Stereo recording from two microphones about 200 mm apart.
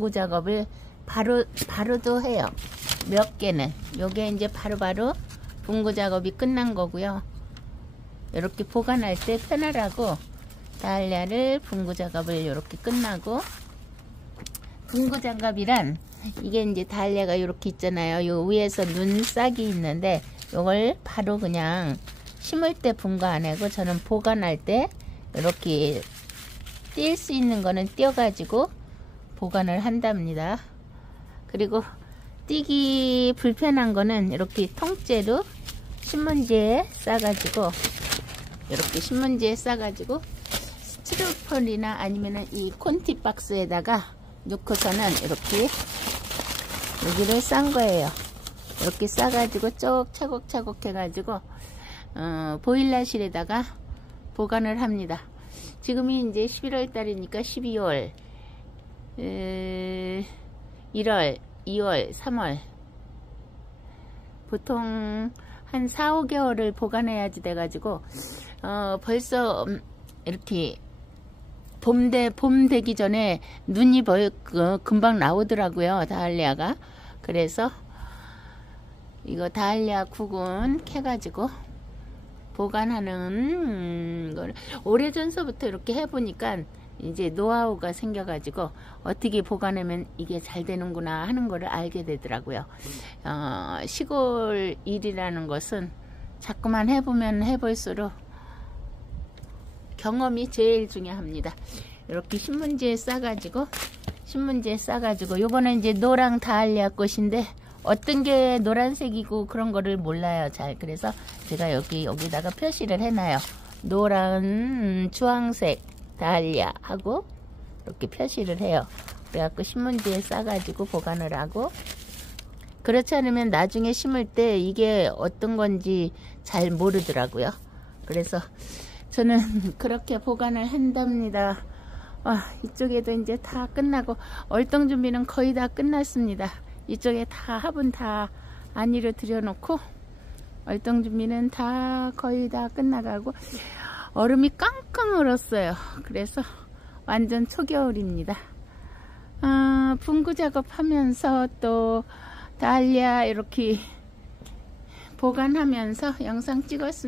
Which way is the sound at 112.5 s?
5° right (ahead or behind).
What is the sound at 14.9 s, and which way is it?
Speech, 15° left (ahead or behind).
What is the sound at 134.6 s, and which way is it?
Speech, 5° right (ahead or behind).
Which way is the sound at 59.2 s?
5° left (ahead or behind).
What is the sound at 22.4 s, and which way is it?
A woman's voice, 5° right (ahead or behind).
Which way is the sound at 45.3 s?
30° right (ahead or behind).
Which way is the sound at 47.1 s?
15° right (ahead or behind).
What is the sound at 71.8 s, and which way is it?
Speech, 5° left (ahead or behind).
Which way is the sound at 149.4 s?
Centre (ahead or behind).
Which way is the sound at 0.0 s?
10° right (ahead or behind).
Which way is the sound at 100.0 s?
Centre (ahead or behind).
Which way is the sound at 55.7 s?
10° left (ahead or behind).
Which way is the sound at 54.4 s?
Centre (ahead or behind).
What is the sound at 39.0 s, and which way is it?
A woman's voice, centre (ahead or behind).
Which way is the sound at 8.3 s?
5° right (ahead or behind).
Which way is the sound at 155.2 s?
5° right (ahead or behind).